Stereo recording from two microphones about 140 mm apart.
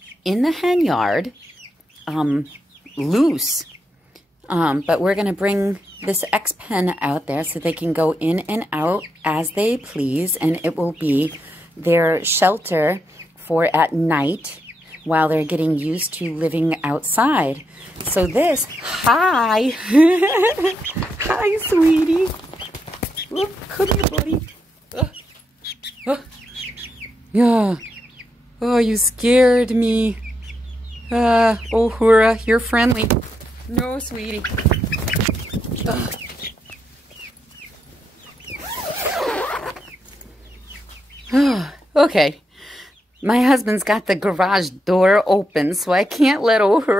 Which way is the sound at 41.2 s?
Centre (ahead or behind).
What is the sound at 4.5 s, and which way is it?
Speech, 10° right (ahead or behind).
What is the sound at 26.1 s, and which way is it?
Speech, 10° right (ahead or behind).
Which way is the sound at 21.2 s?
15° right (ahead or behind).